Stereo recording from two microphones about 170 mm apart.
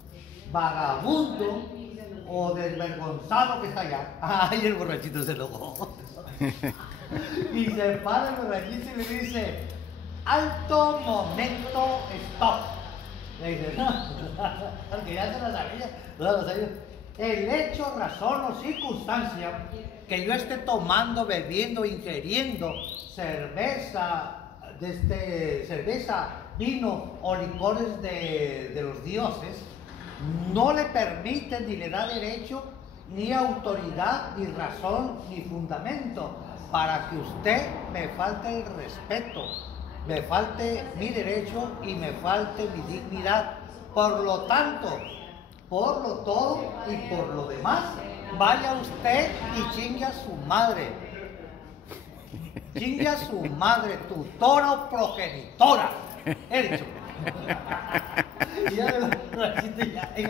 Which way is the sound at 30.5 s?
5° left (ahead or behind).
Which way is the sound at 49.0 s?
10° left (ahead or behind).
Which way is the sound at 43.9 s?
20° left (ahead or behind).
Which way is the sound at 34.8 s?
5° left (ahead or behind).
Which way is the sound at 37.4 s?
10° left (ahead or behind).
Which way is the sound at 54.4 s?
5° left (ahead or behind).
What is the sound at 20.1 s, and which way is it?
Speech, 15° left (ahead or behind).